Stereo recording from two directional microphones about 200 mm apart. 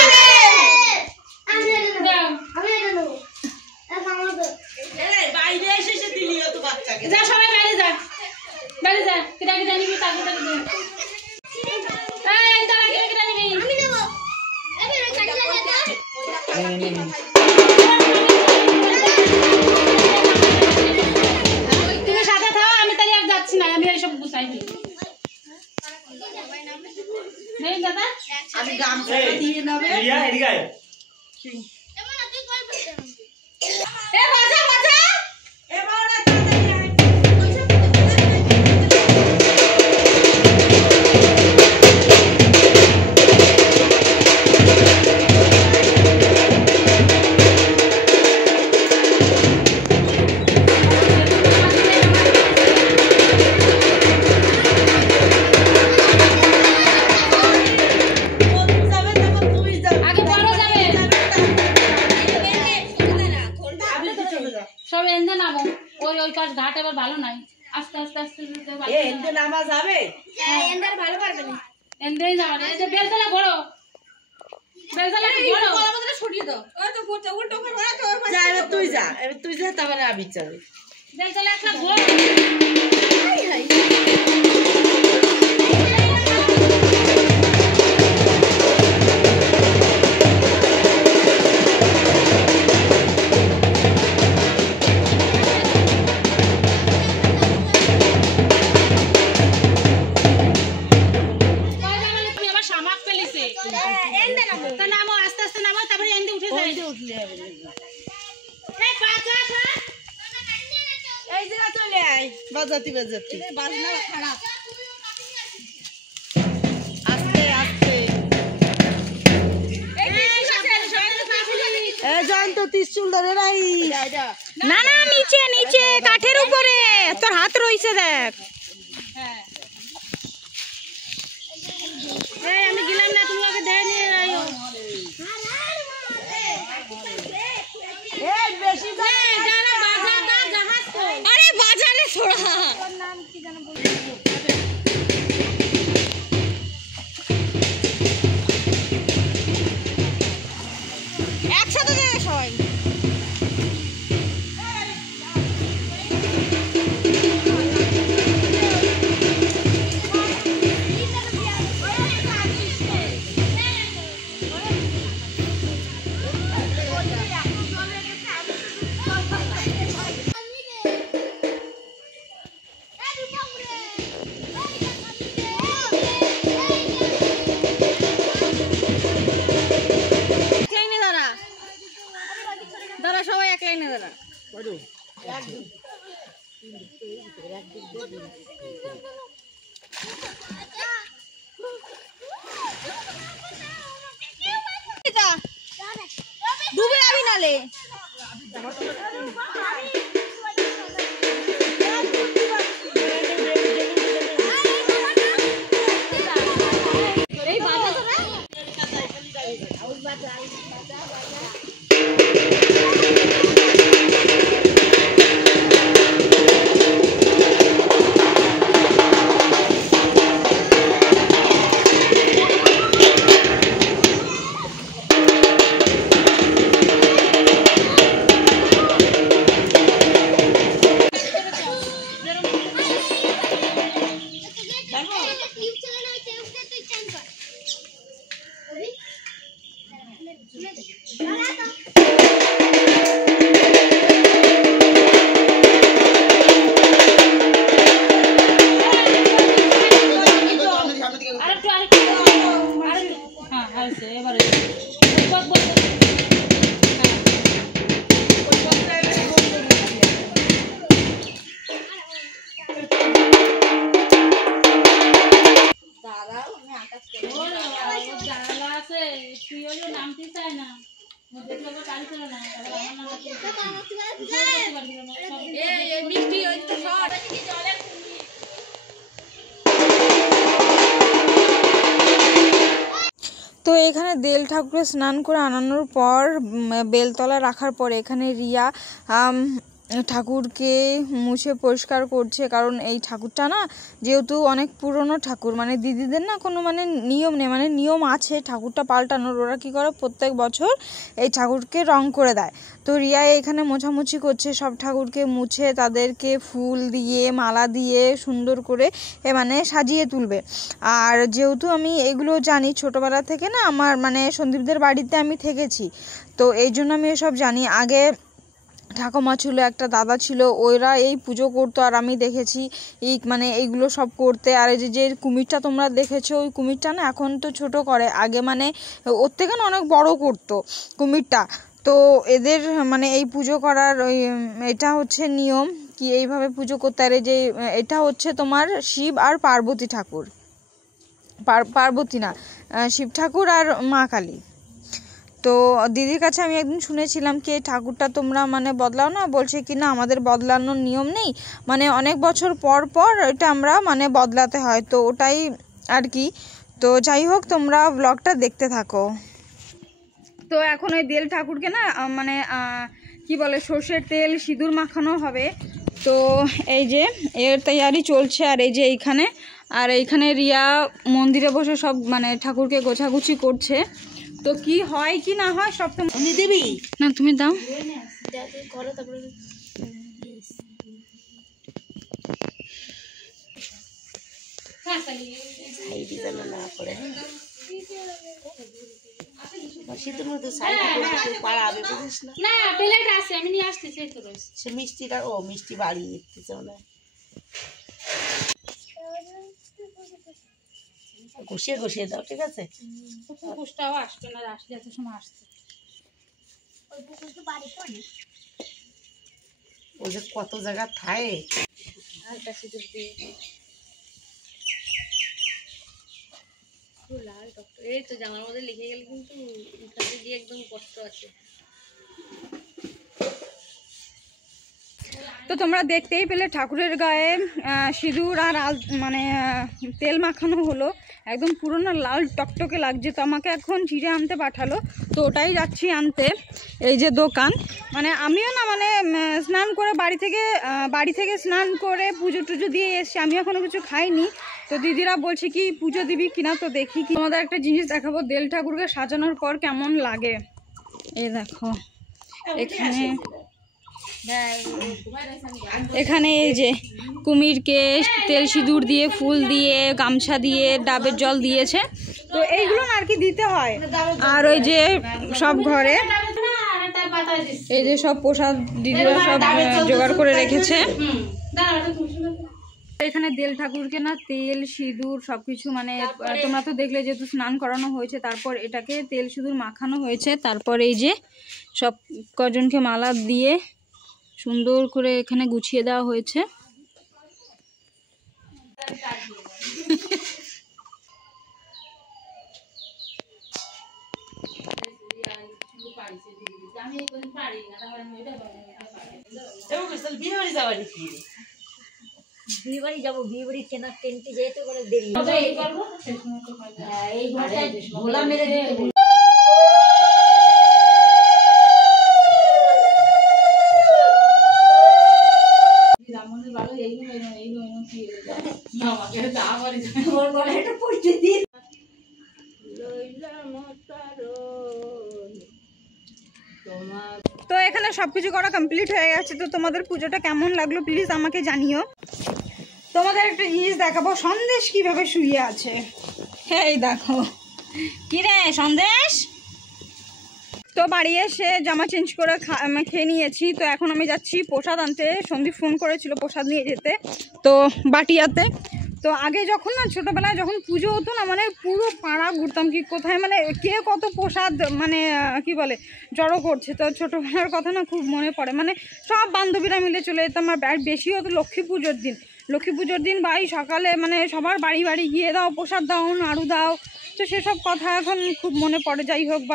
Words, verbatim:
তো এখানে বেল ঠাকুরের স্নান করে আনানোর পর বেলতলা রাখার পর এখানে রিয়া ঠাকুরকে মুছে পরিষ্কার করছে, কারণ এই ঠাকুরটা না যেহেতু অনেক পুরনো ঠাকুর, মানে দিদিদের না কোনো মানে নিয়ম নেই, মানে নিয়ম আছে ঠাকুরটা পাল্টানোর। ওরা কী করে প্রত্যেক বছর এই ঠাকুরকে রং করে দেয়। তো রিয়া এখানে মোছামুছি করছে, সব ঠাকুরকে মুছে তাদেরকে ফুল দিয়ে মালা দিয়ে সুন্দর করে এ মানে সাজিয়ে তুলবে। আর যেহেতু আমি এগুলো জানি ছোটোবেলা থেকে না, আমার মানে সন্দীপদের বাড়িতে আমি থেকেছি, তো এই জন্য আমি এসব জানি। আগে ঠাকুমা ছিল, একটা দাদা ছিল, ওরা এই পুজো করতো আর আমি দেখেছি এই মানে এইগুলো সব করতে। আর এই যে যে কুমিরটা তোমরা দেখেছো, ওই কুমিরটা না এখন তো ছোট করে, আগে মানে ওর থেকে না অনেক বড় করতো কুমিরটা। তো এদের মানে এই পুজো করার ওই এটা হচ্ছে নিয়ম কি এইভাবে পুজো করতে। আর যে এটা হচ্ছে তোমার শিব আর পার্বতী ঠাকুর, পার্বতী না শিব ঠাকুর আর মা কালী। তো দিদির কাছে আমি একদিন শুনেছিলাম কি এই ঠাকুরটা তোমরা মানে বদলাও না, বলছে কি না আমাদের বদলানোর নিয়ম নেই, মানে অনেক বছর পর পর এটা আমরা মানে বদলাতে হয়। তো ওটাই আর কি। তো যাই হোক তোমরা ব্লগটা দেখতে থাকো। তো এখন ওই দেল ঠাকুরকে না মানে কি বলে সর্ষের তেল সিঁদুর মাখানো হবে। তো এই যে এর তৈয়ারি চলছে। আর এই যে এইখানে আর এইখানে রিয়া মন্দিরে বসে সব মানে ঠাকুরকে গোছাগুছি করছে। তো কি হয় কি না হয় সব তো দেবি না, তুমি দাও। শীতের মধ্যে পাড়াবে বুঝিস না, প্লেট আছে আমি নিয়ে আসতেছি। সে মিষ্টিটা ও মিষ্টি বাড়ি দিতেছে মনে ঘষিয়ে ঘষিয়ে দাও, ঠিক আছে? পুকুরটাও আসবে না, আসলে এত সময় আসছে। ওই যে কত জায়গা থাকে হালকা সিঁদুর দিয়ে লাল ডক্টর এই তো জামার মধ্যে লিখে গেলে কিন্তু ইত্যাদি দিয়ে একদম কষ্ট আছে। তো তোমরা দেখতেই পেলে ঠাকুরের গায়ে সিঁদুর আর মানে তেল মাখানো হলো, একদম পুরোনো লাল টকটকে লাগছে। তো আমাকে এখন চিড়ে আনতে পাঠালো, তো ওটাই যাচ্ছি আনতে। এই যে দোকান, মানে আমিও না মানে স্নান করে বাড়ি থেকে বাড়ি থেকে স্নান করে পুজো টুজো দিয়ে এসছি, আমি এখনও কিছু খাইনি। তো দিদিরা বলছে কি পুজো দিবি কিনা, তো দেখি কি। তোমাদের একটা জিনিস দেখাবো, দেল ঠাকুরকে সাজানোর পর কেমন লাগে। এই দেখো এখানে এখানে এই যে কুমিরকে তেল সিঁদুর দিয়ে ফুল দিয়ে গামছা দিয়ে ডাবের জল দিয়েছে। তো এইগুলো আর কি দিতে হয়। আর ওই যে সব ঘরে এই যে সব প্রসাদ দিদিরা সব জোগাড় করে রেখেছে। এখানে দেল ঠাকুরকে না তেল সিঁদুর সবকিছু মানে তোমরা তো দেখলে যেহেতু স্নান করানো হয়েছে, তারপর এটাকে তেল সিঁদুর মাখানো হয়েছে। তারপর এই যে সব কজনকে মালা দিয়ে সুন্দর করে এখানে গুছিয়ে দেওয়া হয়েছে। বিয়ে বাড়ি যাবো, বিয়ে বাড়ি কেনার টেন্টে যেতে করে দেরি ভোলা মেরে তো এখানে সবকিছু করা কমপ্লিট হয়ে গেছে। তো তোমাদের পুজোটা কেমন লাগলো প্লিজ আমাকে জানিও। তোমাদের একটা জিনিস দেখাবো, সন্দেশ কিভাবে শুয়ে আছে। এই দেখো কি রে সন্দেশ। তো বাড়ি এসে জামা চেঞ্জ করে খেয়ে নিয়েছি। তো এখন আমি যাচ্ছি প্রসাদ আনতে। সন্দীপ ফোন করেছিল প্রসাদ নিয়ে যেতে, তো বাটিয়াতে। তো আগে যখন না ছোটোবেলায় যখন পুজো হতো না, মানে পুরো পাড়া ঘুরতাম কি কোথায় মানে কে কত প্রসাদ মানে কি বলে জড়ো করছে। তো ছোটোবেলার কথা না খুব মনে পড়ে, মানে সব বান্ধবীরা মিলে চলে যেতাম। আর বেশি হতো লক্ষ্মী পুজোর দিন। লক্ষ্মী পুজোর দিন ভাই সকালে মানে সবার বাড়ি বাড়ি গিয়ে দাও প্রসাদ দাও নাড়ু দাও। তো সেসব কথা এখন খুব মনে পড়ে। যাই হোক।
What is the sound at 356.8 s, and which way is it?
Speech, centre (ahead or behind).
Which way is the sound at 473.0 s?
5° left (ahead or behind).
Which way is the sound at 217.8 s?
20° right (ahead or behind).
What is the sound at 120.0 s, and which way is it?
Music, 55° right (ahead or behind).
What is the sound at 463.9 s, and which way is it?
A woman's voice, 20° left (ahead or behind).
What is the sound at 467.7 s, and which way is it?
A woman's voice, 15° right (ahead or behind).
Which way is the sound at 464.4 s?
10° left (ahead or behind).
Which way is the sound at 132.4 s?
35° right (ahead or behind).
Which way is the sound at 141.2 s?
50° left (ahead or behind).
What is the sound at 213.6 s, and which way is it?
Music, 45° right (ahead or behind).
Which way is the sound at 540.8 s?
5° left (ahead or behind).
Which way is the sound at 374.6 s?
Centre (ahead or behind).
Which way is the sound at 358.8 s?
10° left (ahead or behind).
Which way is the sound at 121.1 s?
55° right (ahead or behind).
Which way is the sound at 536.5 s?
5° right (ahead or behind).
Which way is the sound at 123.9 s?
5° left (ahead or behind).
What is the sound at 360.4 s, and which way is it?
A woman's voice, 5° left (ahead or behind).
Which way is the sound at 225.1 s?
20° right (ahead or behind).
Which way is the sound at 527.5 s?
Centre (ahead or behind).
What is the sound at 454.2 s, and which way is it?
Speech, 50° left (ahead or behind).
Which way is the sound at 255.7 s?
50° right (ahead or behind).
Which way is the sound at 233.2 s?
30° left (ahead or behind).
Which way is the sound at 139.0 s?
50° right (ahead or behind).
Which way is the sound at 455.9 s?
5° right (ahead or behind).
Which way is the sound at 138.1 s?
5° left (ahead or behind).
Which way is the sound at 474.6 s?
5° left (ahead or behind).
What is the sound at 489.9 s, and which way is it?
Laughter, 10° left (ahead or behind).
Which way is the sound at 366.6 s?
10° right (ahead or behind).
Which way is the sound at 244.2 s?
40° right (ahead or behind).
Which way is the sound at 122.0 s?
15° left (ahead or behind).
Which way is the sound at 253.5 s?
45° left (ahead or behind).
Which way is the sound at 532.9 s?
10° left (ahead or behind).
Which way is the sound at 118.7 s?
45° right (ahead or behind).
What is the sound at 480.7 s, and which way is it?
Speech, centre (ahead or behind).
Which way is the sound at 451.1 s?
15° left (ahead or behind).